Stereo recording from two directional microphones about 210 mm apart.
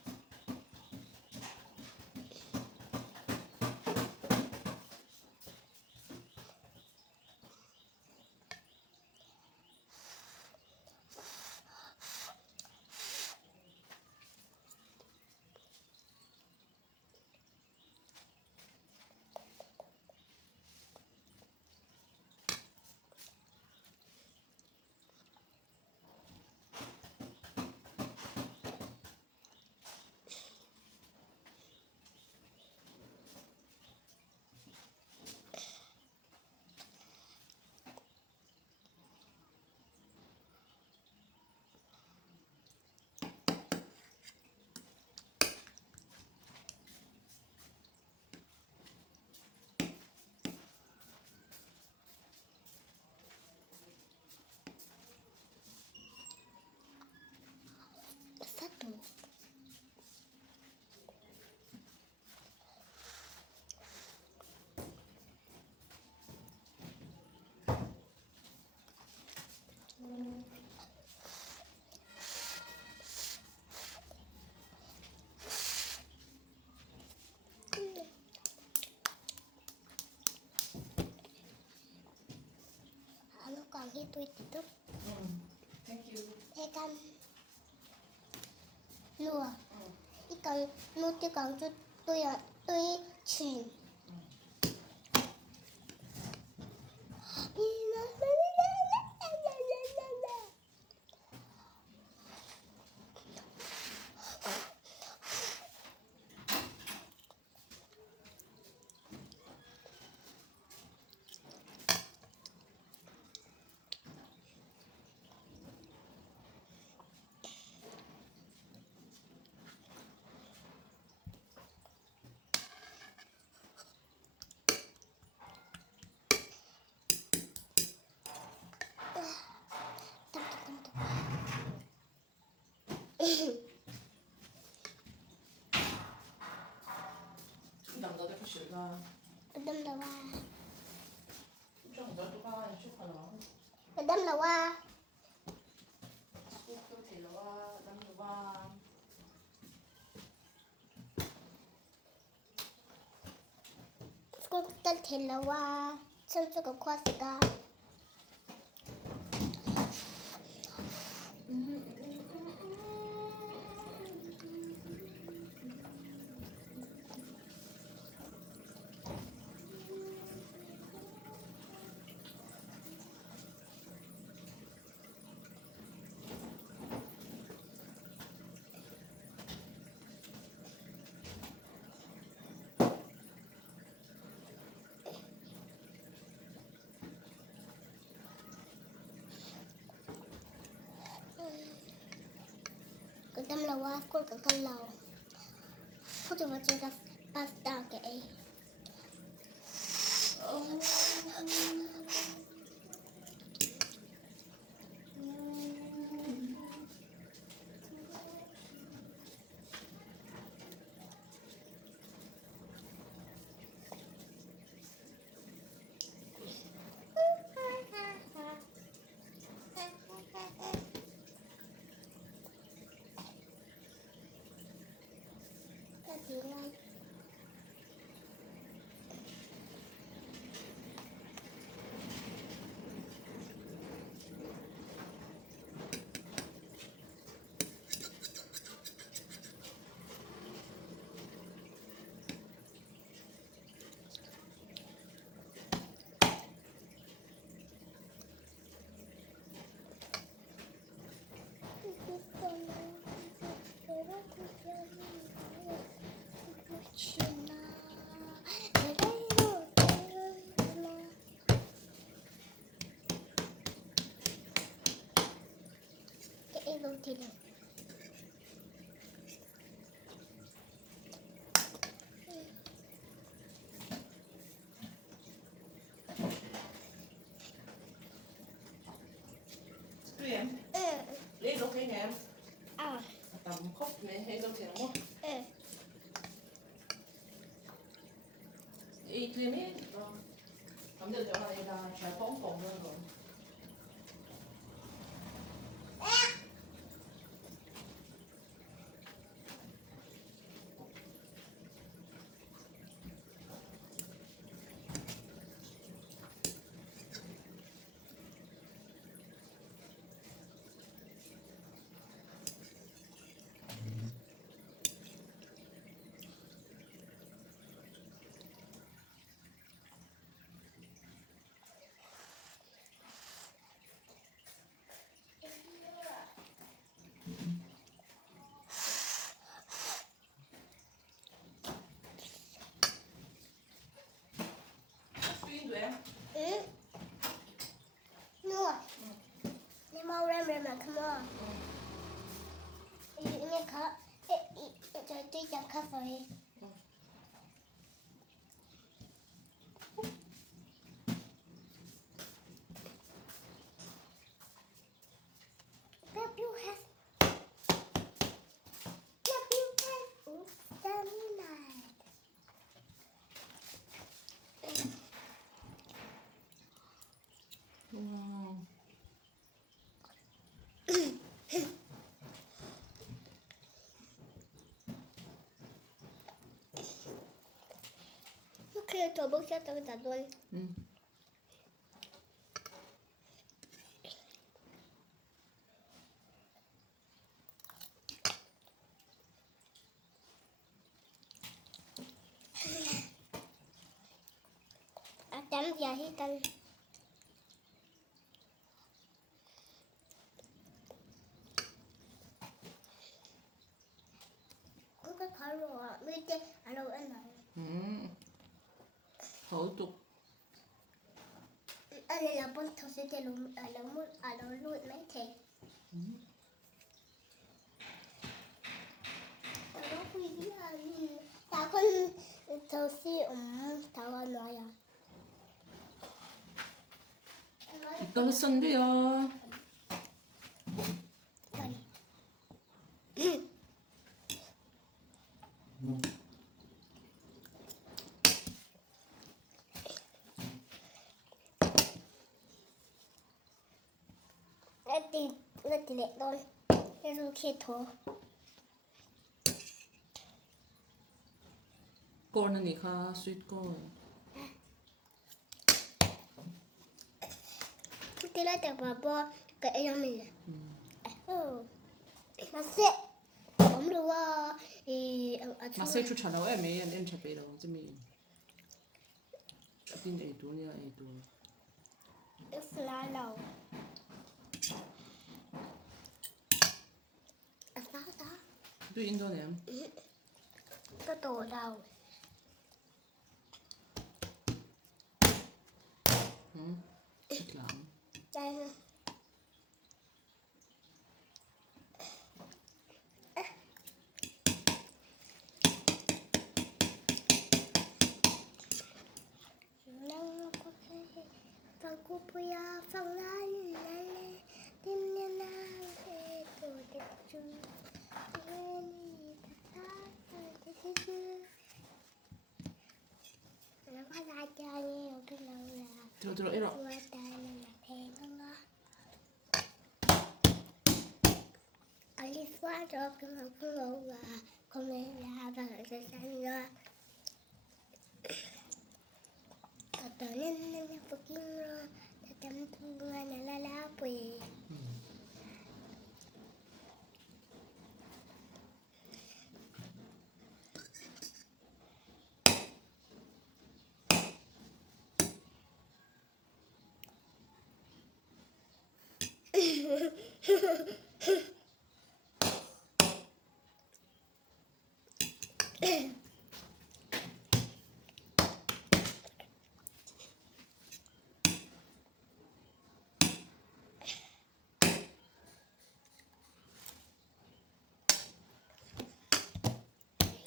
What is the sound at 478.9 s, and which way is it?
Speech, 50° right (ahead or behind).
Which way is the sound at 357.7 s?
15° right (ahead or behind).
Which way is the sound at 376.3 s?
5° left (ahead or behind).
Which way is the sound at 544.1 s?
5° left (ahead or behind).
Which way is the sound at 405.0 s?
10° left (ahead or behind).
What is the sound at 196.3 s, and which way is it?
A child's voice, centre (ahead or behind).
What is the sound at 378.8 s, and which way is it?
A child's voice, centre (ahead or behind).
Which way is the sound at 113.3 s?
5° left (ahead or behind).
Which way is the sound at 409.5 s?
50° right (ahead or behind).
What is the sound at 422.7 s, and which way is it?
Child singing, 15° left (ahead or behind).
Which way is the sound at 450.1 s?
5° left (ahead or behind).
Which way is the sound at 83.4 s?
Centre (ahead or behind).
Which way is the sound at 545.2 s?
Centre (ahead or behind).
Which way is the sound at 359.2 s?
Centre (ahead or behind).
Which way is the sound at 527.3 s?
20° left (ahead or behind).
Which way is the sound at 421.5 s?
20° left (ahead or behind).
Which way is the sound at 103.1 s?
Centre (ahead or behind).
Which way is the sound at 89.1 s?
Centre (ahead or behind).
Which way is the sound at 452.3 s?
50° right (ahead or behind).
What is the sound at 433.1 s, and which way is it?
Babbling, 5° left (ahead or behind).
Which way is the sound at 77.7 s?
5° left (ahead or behind).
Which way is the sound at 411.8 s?
15° left (ahead or behind).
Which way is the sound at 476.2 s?
5° left (ahead or behind).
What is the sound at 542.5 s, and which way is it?
Hammer, 5° left (ahead or behind).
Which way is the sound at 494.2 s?
Centre (ahead or behind).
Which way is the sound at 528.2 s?
5° left (ahead or behind).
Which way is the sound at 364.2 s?
Centre (ahead or behind).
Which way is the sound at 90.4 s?
Centre (ahead or behind).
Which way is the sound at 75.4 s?
Centre (ahead or behind).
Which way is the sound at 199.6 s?
Centre (ahead or behind).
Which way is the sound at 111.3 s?
Centre (ahead or behind).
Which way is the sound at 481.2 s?
5° left (ahead or behind).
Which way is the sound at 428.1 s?
50° right (ahead or behind).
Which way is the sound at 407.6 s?
45° right (ahead or behind).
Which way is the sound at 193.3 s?
Centre (ahead or behind).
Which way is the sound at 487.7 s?
5° left (ahead or behind).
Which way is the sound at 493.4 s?
5° left (ahead or behind).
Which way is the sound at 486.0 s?
20° left (ahead or behind).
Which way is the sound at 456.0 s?
20° left (ahead or behind).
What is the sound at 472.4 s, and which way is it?
A woman's voice, 5° left (ahead or behind).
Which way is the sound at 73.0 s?
Centre (ahead or behind).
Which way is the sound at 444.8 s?
10° left (ahead or behind).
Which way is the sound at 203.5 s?
Centre (ahead or behind).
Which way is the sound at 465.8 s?
45° right (ahead or behind).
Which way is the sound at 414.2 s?
10° left (ahead or behind).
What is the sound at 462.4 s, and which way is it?
A child's voice, 10° left (ahead or behind).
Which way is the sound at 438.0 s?
5° right (ahead or behind).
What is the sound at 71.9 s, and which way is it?
Rub, centre (ahead or behind).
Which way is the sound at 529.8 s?
5° left (ahead or behind).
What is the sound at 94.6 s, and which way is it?
Finger snapping, 15° right (ahead or behind).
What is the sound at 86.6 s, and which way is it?
Child singing, centre (ahead or behind).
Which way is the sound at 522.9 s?
5° left (ahead or behind).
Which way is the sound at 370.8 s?
Centre (ahead or behind).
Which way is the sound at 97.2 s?
Centre (ahead or behind).